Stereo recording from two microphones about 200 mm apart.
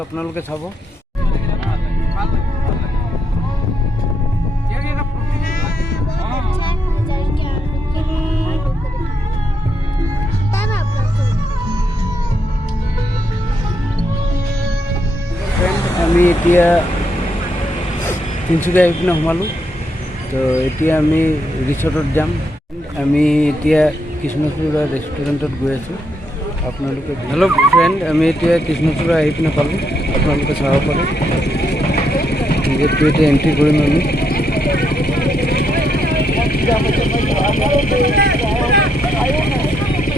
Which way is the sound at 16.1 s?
10° left (ahead or behind).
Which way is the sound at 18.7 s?
10° left (ahead or behind).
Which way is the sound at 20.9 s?
10° left (ahead or behind).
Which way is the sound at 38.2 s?
55° right (ahead or behind).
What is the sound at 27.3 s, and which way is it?
Speech, centre (ahead or behind).